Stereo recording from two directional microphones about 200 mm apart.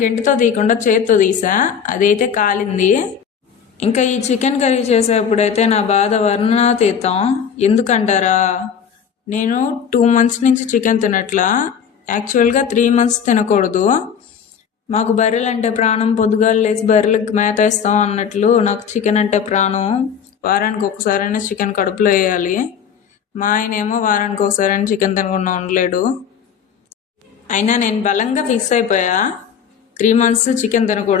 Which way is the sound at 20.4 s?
45° left (ahead or behind).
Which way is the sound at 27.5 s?
40° left (ahead or behind).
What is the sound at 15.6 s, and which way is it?
Speech, 35° left (ahead or behind).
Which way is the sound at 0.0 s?
40° left (ahead or behind).